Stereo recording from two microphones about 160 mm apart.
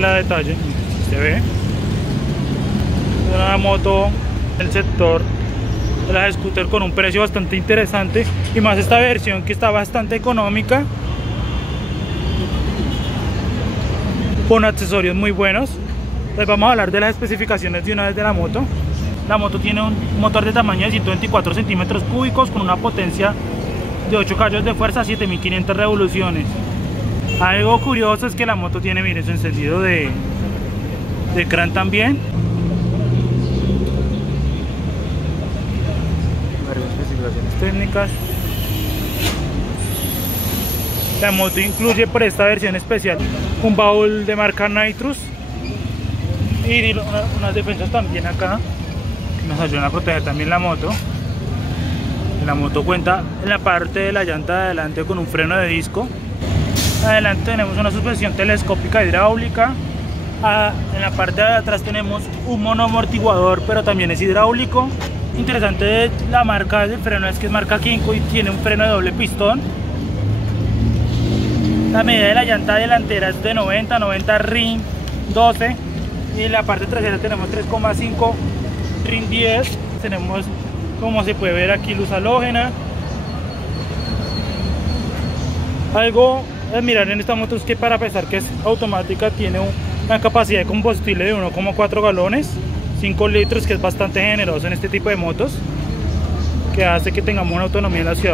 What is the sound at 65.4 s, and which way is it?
Speech, 5° right (ahead or behind).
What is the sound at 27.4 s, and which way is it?
Speech, 10° left (ahead or behind).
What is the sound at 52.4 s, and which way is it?
Speech, centre (ahead or behind).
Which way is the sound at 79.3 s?
30° left (ahead or behind).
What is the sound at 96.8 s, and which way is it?
Speech, 5° left (ahead or behind).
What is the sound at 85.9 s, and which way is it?
Speech, 15° left (ahead or behind).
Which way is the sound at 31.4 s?
Centre (ahead or behind).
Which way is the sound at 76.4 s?
20° left (ahead or behind).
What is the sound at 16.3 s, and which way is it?
Speech, 15° left (ahead or behind).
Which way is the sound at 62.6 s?
5° left (ahead or behind).